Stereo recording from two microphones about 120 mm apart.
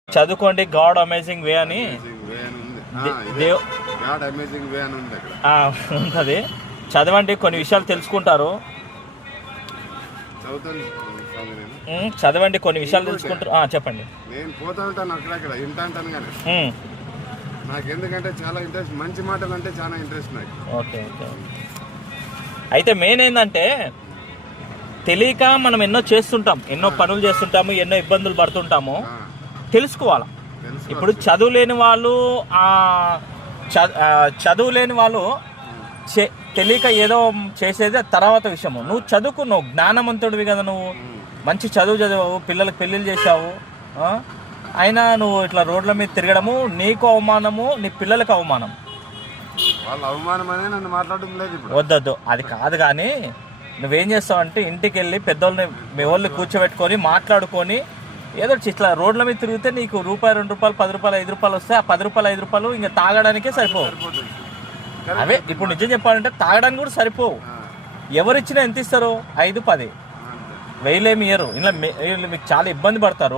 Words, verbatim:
చదువుకోండి God amazing వే అని ఉంటుంది. చదవండి, కొన్ని విషయాలు తెలుసుకుంటారు. చదవండి, కొన్ని విషయాలు తెలుసుకుంటారు. చెప్పండి. నేను పోతా ఉంటాను అక్కడక్కడ, వింటాను కానీ నాకు ఎందుకంటే చాలా ఇంట్రెస్ట్, మంచి మాటలు అంటే చాలా ఇంట్రెస్ట్ నాకు. Okay okay. అయితే మెయిన్ ఏంటంటే తెలియక మనం ఎన్నో చేస్తుంటాం, ఎన్నో పనులు చేస్తుంటాము, ఎన్నో ఇబ్బందులు పడుతుంటాము. తెలుసుకోవాలి. ఇప్పుడు చదువు లేని వాళ్ళు చదువు లేని వాళ్ళు తెలియక ఏదో చేసేది తర్వాత విషయము. నువ్వు చదువుకున్నావు, జ్ఞానవంతుడివి కదా, నువ్వు మంచి చదువు చదివావు, పిల్లలకు పెళ్ళిళ్ళు చేసావు, అయినా నువ్వు ఇట్లా రోడ్ల మీద తిరగడము నీకు అవమానము, నీ పిల్లలకు అవమానం. వద్దొద్దు, అది కాదు. కానీ నువ్వేం చేస్తావు అంటే ఇంటికి వెళ్ళి పెద్దోళ్ళని మీ వాళ్ళని కూర్చోబెట్టుకొని మాట్లాడుకొని ఏదో ఇట్లా రోడ్ల మీద తిరిగితే నీకు రూపాయి రెండు రూపాయలు పది రూపాయలు ఐదు రూపాయలు వస్తాయి. ఆ పది రూపాయలు ఐదు రూపాయలు ఇంకా తాగడానికే సరిపోవు. అవే ఇప్పుడు నిజం చెప్పాలంటే తాగడానికి కూడా సరిపోవు. ఎవరిచ్చినా ఎంత ఇస్తారు? ఐదు పది వేలేమి ఇయ్యరు. ఇలా మీకు చాలా ఇబ్బంది పడతారు.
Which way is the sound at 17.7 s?
20° left (ahead or behind).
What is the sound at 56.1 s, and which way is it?
Speech, 30° left (ahead or behind).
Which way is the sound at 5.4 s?
90° left.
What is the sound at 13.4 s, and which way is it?
A man's voice, 90° left.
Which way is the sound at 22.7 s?
90° left.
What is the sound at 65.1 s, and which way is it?
Speech, 40° left (ahead or behind).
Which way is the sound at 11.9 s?
70° left (ahead or behind).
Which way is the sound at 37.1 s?
35° left (ahead or behind).